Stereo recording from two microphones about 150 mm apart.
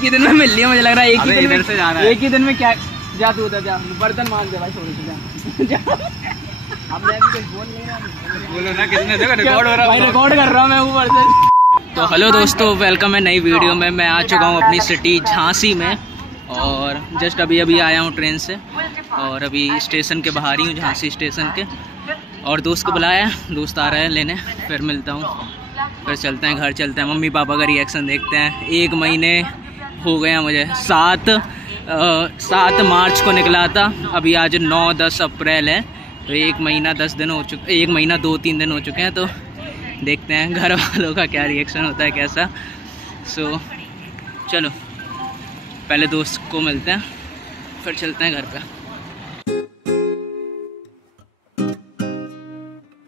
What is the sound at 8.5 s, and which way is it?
Speech, 5° right (ahead or behind).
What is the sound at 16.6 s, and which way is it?
Speech, 15° left (ahead or behind).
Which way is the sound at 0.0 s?
5° right (ahead or behind).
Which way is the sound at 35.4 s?
Centre (ahead or behind).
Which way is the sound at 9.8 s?
30° right (ahead or behind).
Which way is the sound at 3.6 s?
35° right (ahead or behind).